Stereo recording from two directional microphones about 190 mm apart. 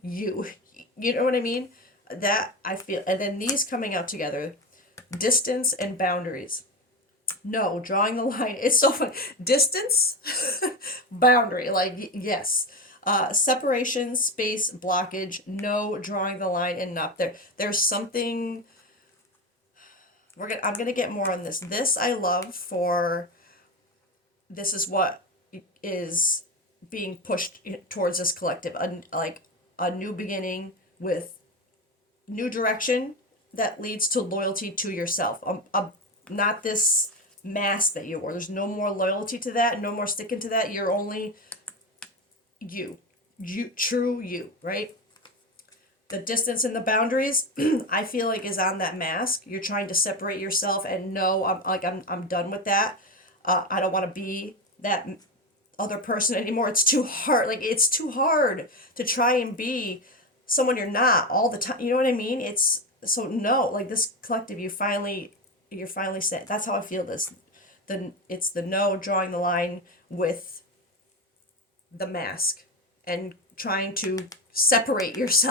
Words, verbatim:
you, you know what I mean? That I feel, and then these coming out together, distance and boundaries. No, drawing the line, it's so funny. Distance, boundary, like, yes. Uh, separation, space, blockage, no, drawing the line, and not there. There's something, we're gonna, I'm going to get more on this. This I love for, this is what is being pushed towards this collective. A, like a new beginning with new direction that leads to loyalty to yourself. Um, uh, not this mask that you wore. There's no more loyalty to that. No more sticking to that. You're only you. You, true you, right? The distance and the boundaries, I feel like is on that mask. You're trying to separate yourself and no, I'm like, I'm, I'm done with that. Uh, I don't want to be that other person anymore. It's too hard. Like, it's too hard to try and be someone you're not all the time. You know what I mean? It's so no, like this collective, you finally, you're finally set. That's how I feel this. The, it's the no, drawing the line with the mask and trying to separate yourself.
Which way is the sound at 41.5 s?
10° left (ahead or behind).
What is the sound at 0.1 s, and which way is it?
Speech, 45° left (ahead or behind).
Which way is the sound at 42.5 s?
45° left (ahead or behind).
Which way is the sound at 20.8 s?
45° left (ahead or behind).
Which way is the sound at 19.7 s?
45° left (ahead or behind).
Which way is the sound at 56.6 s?
50° left (ahead or behind).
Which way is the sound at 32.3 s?
45° left (ahead or behind).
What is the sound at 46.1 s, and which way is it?
Speech, 45° left (ahead or behind).